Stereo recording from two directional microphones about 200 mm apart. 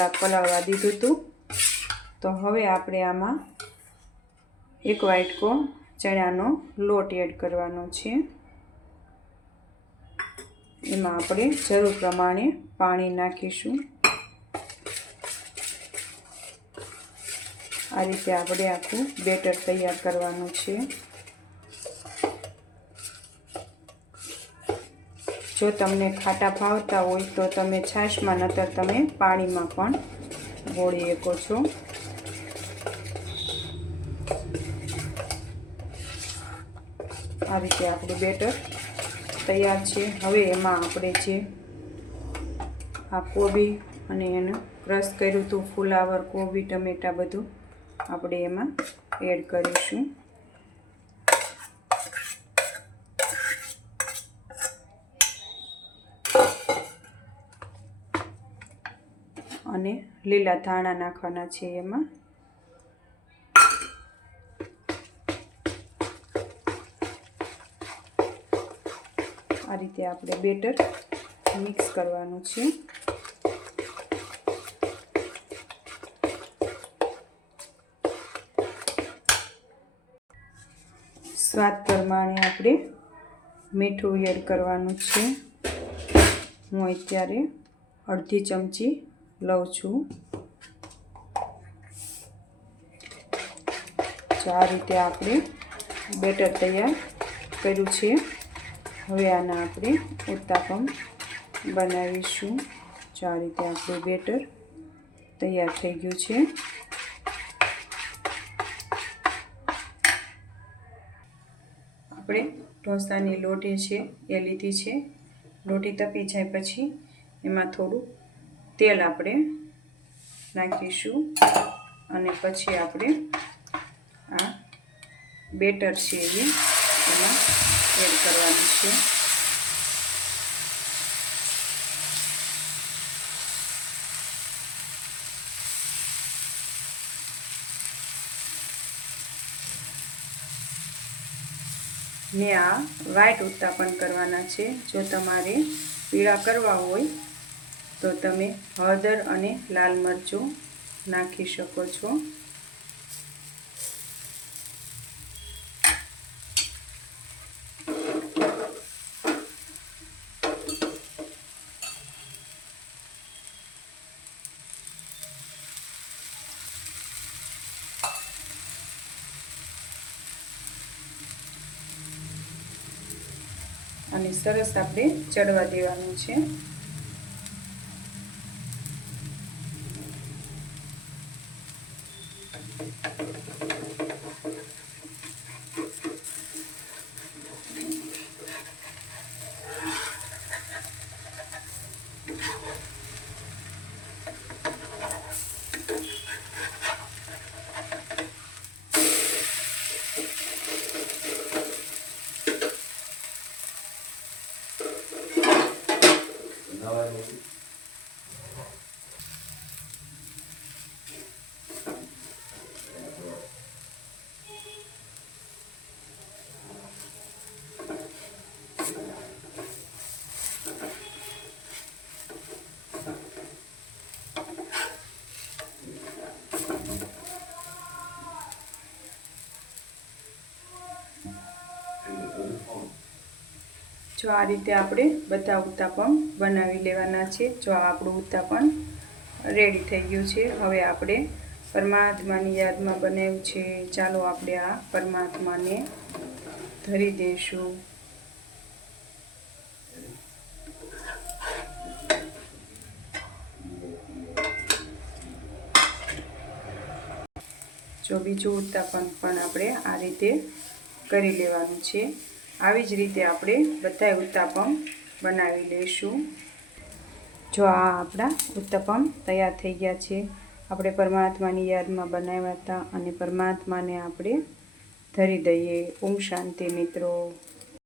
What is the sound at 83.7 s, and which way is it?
Speech, 15° left (ahead or behind).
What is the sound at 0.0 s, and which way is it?
Speech, 15° left (ahead or behind).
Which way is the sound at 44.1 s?
20° left (ahead or behind).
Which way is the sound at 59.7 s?
15° left (ahead or behind).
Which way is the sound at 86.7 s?
20° left (ahead or behind).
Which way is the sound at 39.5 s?
20° left (ahead or behind).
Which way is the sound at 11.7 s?
25° left (ahead or behind).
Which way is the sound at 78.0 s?
5° left (ahead or behind).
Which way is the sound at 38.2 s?
15° left (ahead or behind).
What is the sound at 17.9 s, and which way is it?
Speech, 15° left (ahead or behind).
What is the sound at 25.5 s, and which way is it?
Stir, 20° left (ahead or behind).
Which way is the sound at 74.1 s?
5° left (ahead or behind).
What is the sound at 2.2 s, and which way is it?
Speech, 25° left (ahead or behind).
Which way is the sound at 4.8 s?
10° left (ahead or behind).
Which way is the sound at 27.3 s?
15° left (ahead or behind).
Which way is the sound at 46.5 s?
15° left (ahead or behind).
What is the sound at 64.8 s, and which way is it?
Music, 5° left (ahead or behind).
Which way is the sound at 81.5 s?
15° left (ahead or behind).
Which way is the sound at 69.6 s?
25° left (ahead or behind).